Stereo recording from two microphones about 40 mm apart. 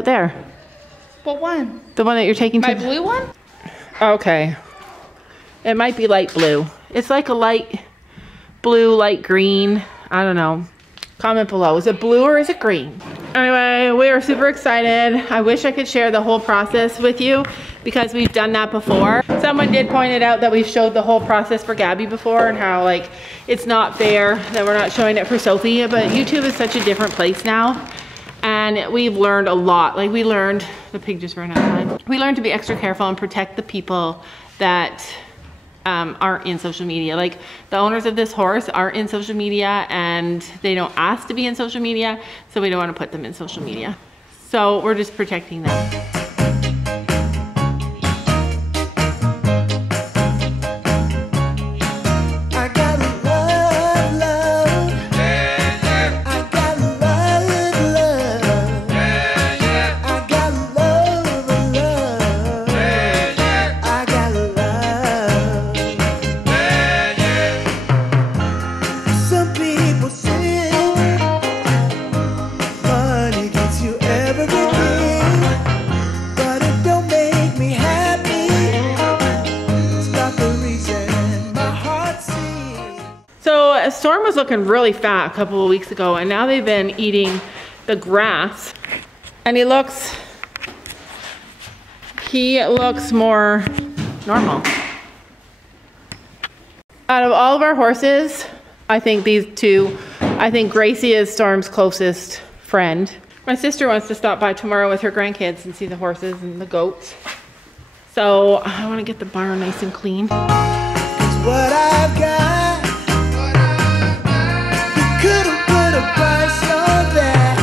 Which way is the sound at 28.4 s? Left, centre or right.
Centre.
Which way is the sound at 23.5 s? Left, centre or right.
Centre.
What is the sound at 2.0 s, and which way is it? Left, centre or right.
Speech, centre.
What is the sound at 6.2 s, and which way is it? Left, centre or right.
A woman's voice, centre.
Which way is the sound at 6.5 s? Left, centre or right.
Centre.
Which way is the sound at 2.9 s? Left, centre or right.
Centre.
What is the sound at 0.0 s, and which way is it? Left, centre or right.
Speech, centre.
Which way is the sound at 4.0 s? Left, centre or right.
Centre.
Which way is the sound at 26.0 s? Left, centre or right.
Centre.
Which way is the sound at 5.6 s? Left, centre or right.
Centre.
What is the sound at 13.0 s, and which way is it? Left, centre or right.
A woman's voice, centre.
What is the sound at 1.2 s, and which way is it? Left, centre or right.
A woman's voice, centre.